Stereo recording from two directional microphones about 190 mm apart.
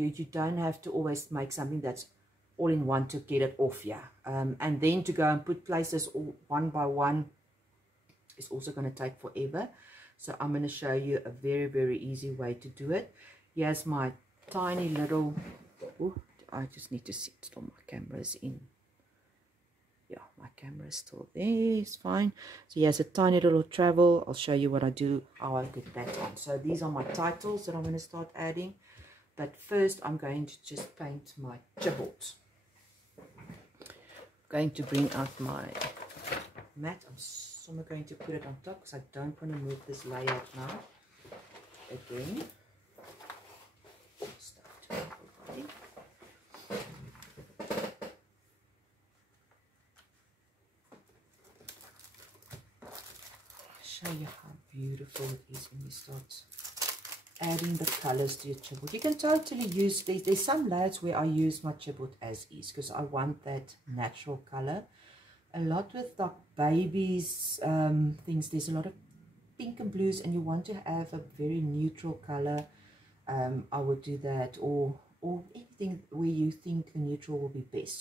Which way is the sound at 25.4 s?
15° right (ahead or behind).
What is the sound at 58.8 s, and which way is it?
Speech, 20° right (ahead or behind).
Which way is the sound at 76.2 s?
25° right (ahead or behind).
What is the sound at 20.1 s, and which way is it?
Speech, 5° right (ahead or behind).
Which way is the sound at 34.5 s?
5° right (ahead or behind).